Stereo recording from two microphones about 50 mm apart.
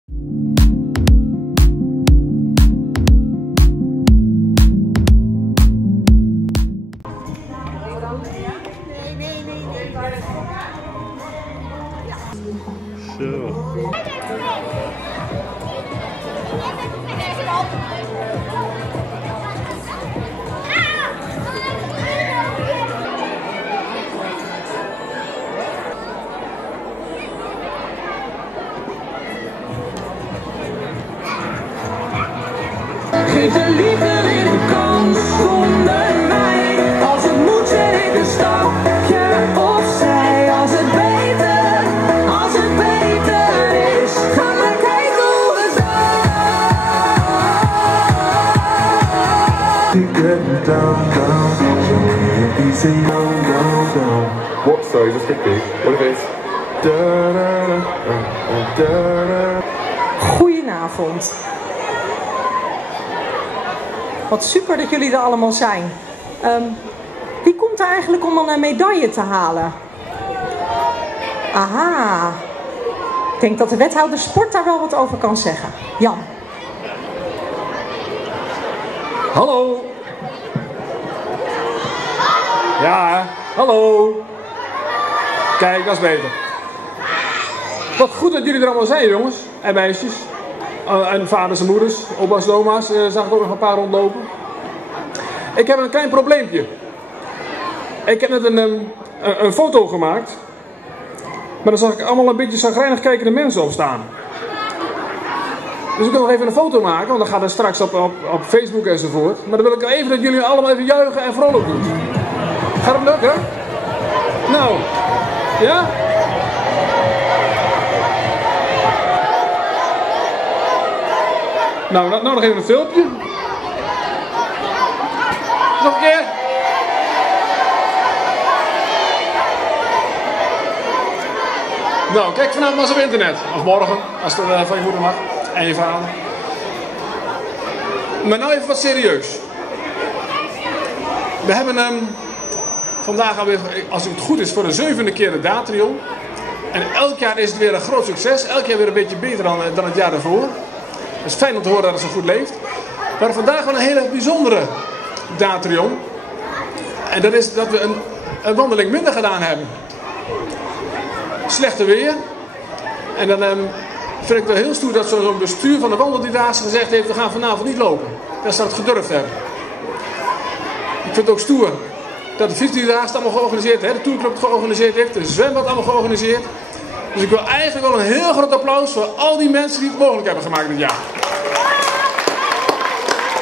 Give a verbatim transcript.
Geef de liefde weer een kans zonder mij. Als het moet zet ik een stapje opzij. Als het beter, als het beter is, ga maar kijken hoe het gaat. Get down, down, down. Say down, down, down. What? Sorry, just quickly. What is it? Da da da da da. Goedenavond. Wat super dat jullie er allemaal zijn. Um, wie komt er eigenlijk om dan een medaille te halen? Aha. Ik denk dat de wethouder sport daar wel wat over kan zeggen. Jan. Hallo. Ja, hallo. Kijk, dat is beter. Wat goed dat jullie er allemaal zijn, jongens en meisjes. Uh, en vaders en moeders, opa's en oma's, uh, zag ik ook nog een paar rondlopen. Ik heb een klein probleempje. Ik heb net een, um, een, een foto gemaakt. Maar dan zag ik allemaal een beetje chagrijnig kijkende mensen op staan. Dus ik wil nog even een foto maken, want dan gaat het straks op, op, op Facebook enzovoort. Maar dan wil ik even dat jullie allemaal even juichen en vrolijk doen. Gaat het lukken? Nou, ja? Nou, nou, nou nog even een filmpje. Nog een keer. Nou, kijk vanavond maar eens op internet. Of morgen, als het uh, van je moeder mag. En je vader. Maar nou even wat serieus. We hebben um, vandaag alweer, als het goed is, voor de zevende keer de Datrion. En elk jaar is het weer een groot succes. Elk jaar weer een beetje beter dan, dan het jaar daarvoor. Het is fijn om te horen dat het zo goed leeft. Maar vandaag wel een hele bijzondere Datrion. En dat is dat we een, een wandeling minder gedaan hebben. Slechte weer. En dan um, vind ik het wel heel stoer dat zo'n bestuur van de wandeldierdaagse gezegd heeft: we gaan vanavond niet lopen. Dat ze dat gedurfd hebben. Ik vind het ook stoer dat de fietsdierdaagse allemaal georganiseerd heeft. De Tourclub het georganiseerd heeft. De zwembad allemaal georganiseerd. Dus ik wil eigenlijk wel een heel groot applaus voor al die mensen die het mogelijk hebben gemaakt dit jaar.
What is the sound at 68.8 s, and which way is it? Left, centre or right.
A woman's voice, right.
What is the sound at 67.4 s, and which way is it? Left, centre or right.
Speech, right.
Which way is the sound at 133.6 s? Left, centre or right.
Right.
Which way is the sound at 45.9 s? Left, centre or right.
Right.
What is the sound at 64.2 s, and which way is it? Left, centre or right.
A woman's voice, right.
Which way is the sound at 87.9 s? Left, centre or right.
Right.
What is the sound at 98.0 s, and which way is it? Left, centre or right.
A man's voice, right.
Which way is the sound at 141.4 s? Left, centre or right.
Right.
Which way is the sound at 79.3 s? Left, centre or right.
Right.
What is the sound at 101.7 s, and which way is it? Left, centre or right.
A man's voice, right.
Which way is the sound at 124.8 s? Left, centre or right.
Centre.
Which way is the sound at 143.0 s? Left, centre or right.
Right.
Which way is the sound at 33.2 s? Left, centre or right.
Right.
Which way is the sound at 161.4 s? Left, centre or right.
Right.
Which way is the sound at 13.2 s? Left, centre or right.
Centre.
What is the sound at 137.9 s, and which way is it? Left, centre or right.
A man's voice, right.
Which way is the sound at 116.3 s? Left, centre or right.
Right.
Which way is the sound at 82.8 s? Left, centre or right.
Right.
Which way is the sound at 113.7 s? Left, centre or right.
Centre.